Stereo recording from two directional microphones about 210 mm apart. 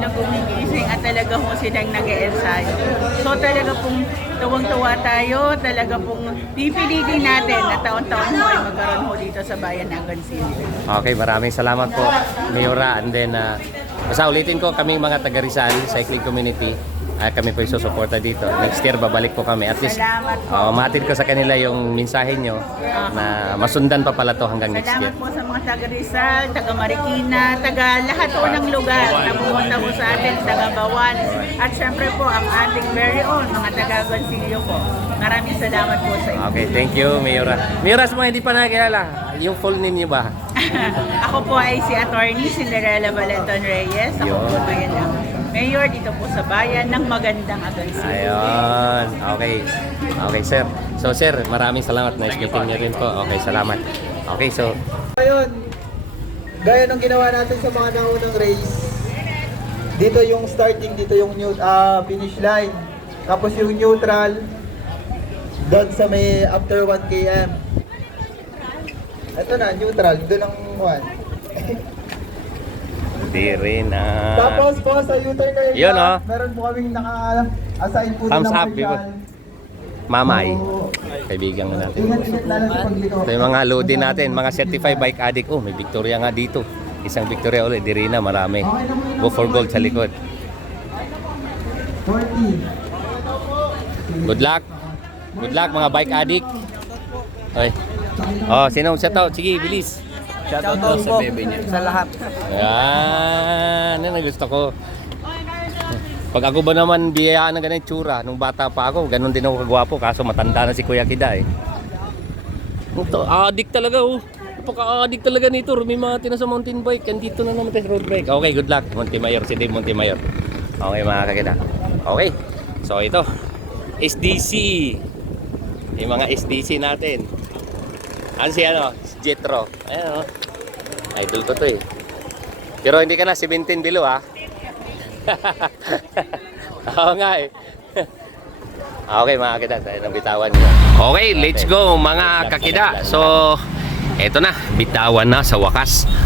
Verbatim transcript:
Gumigising at talaga po silang nag-e-ensayo. So talaga pong tuwang-tuwa tayo, talaga pong pipilitin natin na taon-taon mo ay magkaroon ho dito sa bayan ng Agoncillo. Okay, maraming salamat po, Mayora. And then, uh, basta ulitin ko, kaming mga taga Rizal Cycling Community, uh, kami po isusuporta dito. Next year, babalik po kami. At least, uh, mahatid ko sa kanila yung mensahe nyo na masundan pa pala to hanggang next year. Salamat po sa mga taga Rizal, taga Marikina, taga lahat po ng lugar na pumunta po sa atin, taga Bawan. At syempre po, ang ating very own, mga taga Agoncillo po. Maraming salamat po sa inyo. Okay, thank you, Mayora. Mayora, sa mga hindi pa nakakilala, yung full name niyo ba? Ako po ay si Attorney Cinderella Valenton Reyes. Ako Yo. po ngayon ang mayor dito po sa bayan ng magandang Agoncillo. Ayun. Okay. Okay, sir. So, sir, maraming salamat. Nice meeting niyo rin po. Okay, salamat. Okay, so... Ngayon, gaya ng ginawa natin sa mga naunang race, dito yung starting, dito yung new, uh, finish line. Tapos yung neutral, doon sa may after one kilometer. Ito na, neutral. Doon ang one. Hindi rin na. Tapos po sa U-turn area, yun, oh. Meron po kaming naka-assign po din ng official. Mamay. So, kaibigan na natin. Ingat-ingat na lang sa paglito. Ito yung mga loadin natin, mga certified bike addict. Oh, may Victoria nga dito. Isang Victoria ulit. Di rin na, marami. Go for gold sa likod. Good luck. Good luck mga bike addict. Okay. Oh, sino shout out? Sige, bilis. Shout out po sa bebe niya. Sa lahat. Yan, yan ang gusto ko. Pag ako ba naman biyayaan ng ganun tsura, nung bata pa ako, ganun din ako kagwapo, kaso matanda na si Kuya Kida eh. Ito, addict talaga oh. Napaka-addict talaga nito. Rumimati na sa mountain bike. Andito na naman tayo sa road bike. Okay, good luck. Montemayor, si Dave Montemayor. Okay mga kakida. Okay, so ito. S D C. Yung mga S D C natin. Ano si ano? Jetro. Ayan o. Idol ko to eh. Pero hindi ka na seventeen below ha. Oo nga eh. Okay mga kakida. Tayo nang bitawan nyo. Okay, let's go mga kakida. So, eto na. Bitawan na sa wakas.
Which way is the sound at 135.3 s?
25° right (ahead or behind).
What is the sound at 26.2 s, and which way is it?
A woman's voice, 5° left (ahead or behind).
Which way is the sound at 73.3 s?
10° right (ahead or behind).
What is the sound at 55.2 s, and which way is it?
Speech, 50° right (ahead or behind).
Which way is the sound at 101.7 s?
5° left (ahead or behind).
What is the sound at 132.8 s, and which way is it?
Speech, 20° right (ahead or behind).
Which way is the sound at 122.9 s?
30° right (ahead or behind).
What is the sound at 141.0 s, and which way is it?
Speech, 10° right (ahead or behind).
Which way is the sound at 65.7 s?
40° right (ahead or behind).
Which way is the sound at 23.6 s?
15° right (ahead or behind).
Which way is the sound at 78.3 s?
15° right (ahead or behind).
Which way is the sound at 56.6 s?
45° right (ahead or behind).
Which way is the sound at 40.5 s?
Centre (ahead or behind).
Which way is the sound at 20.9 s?
15° right (ahead or behind).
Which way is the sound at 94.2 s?
20° right (ahead or behind).